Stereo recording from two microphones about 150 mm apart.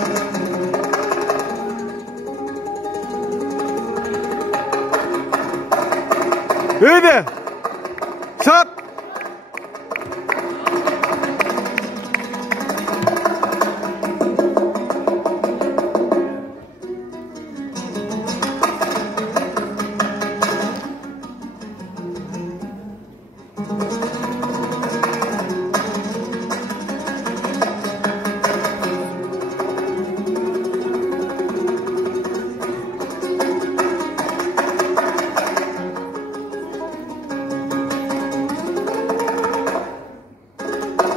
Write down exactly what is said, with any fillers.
Ready, shot.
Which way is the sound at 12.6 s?
25° left (ahead or behind).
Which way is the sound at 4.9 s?
30° left (ahead or behind).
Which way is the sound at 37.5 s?
25° left (ahead or behind).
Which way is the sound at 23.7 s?
25° left (ahead or behind).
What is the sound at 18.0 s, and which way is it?
Music, 25° left (ahead or behind).